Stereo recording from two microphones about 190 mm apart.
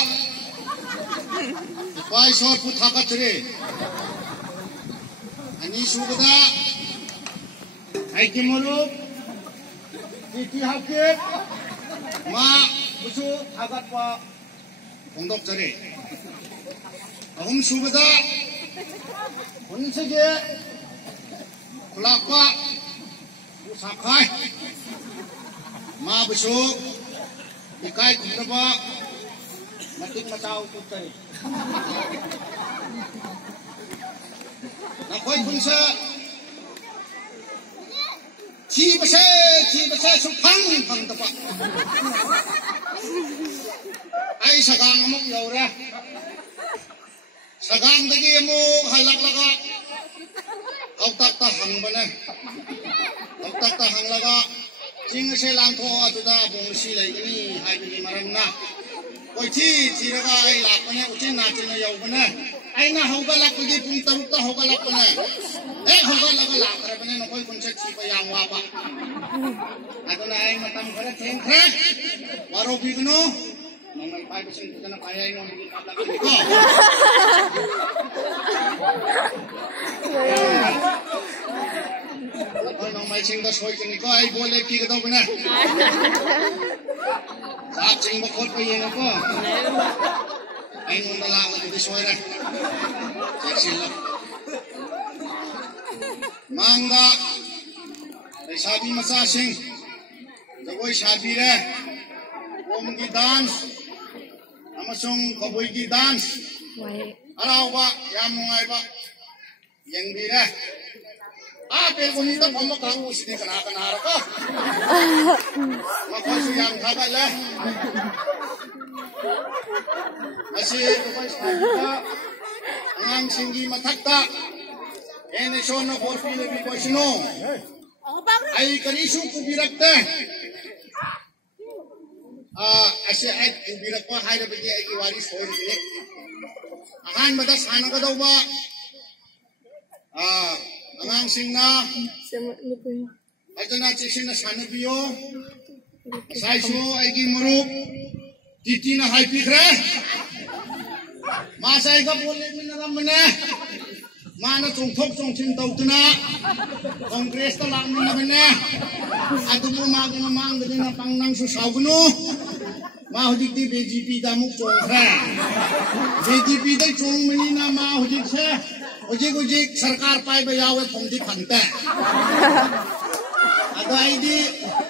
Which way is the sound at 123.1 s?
55° left (ahead or behind).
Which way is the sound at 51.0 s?
60° left (ahead or behind).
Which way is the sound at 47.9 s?
60° left (ahead or behind).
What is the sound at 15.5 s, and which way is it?
Speech, 60° left (ahead or behind).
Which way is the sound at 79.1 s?
15° left (ahead or behind).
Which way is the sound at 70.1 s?
60° left (ahead or behind).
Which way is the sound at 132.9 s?
50° left (ahead or behind).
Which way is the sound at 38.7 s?
60° left (ahead or behind).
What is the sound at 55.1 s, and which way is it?
Speech, 55° left (ahead or behind).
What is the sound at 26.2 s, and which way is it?
A man's voice, 70° left (ahead or behind).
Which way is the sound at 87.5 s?
60° left (ahead or behind).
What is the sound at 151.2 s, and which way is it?
Dog, 20° left (ahead or behind).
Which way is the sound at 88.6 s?
60° left (ahead or behind).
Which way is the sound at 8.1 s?
60° left (ahead or behind).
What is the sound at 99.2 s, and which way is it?
A man's voice, 60° left (ahead or behind).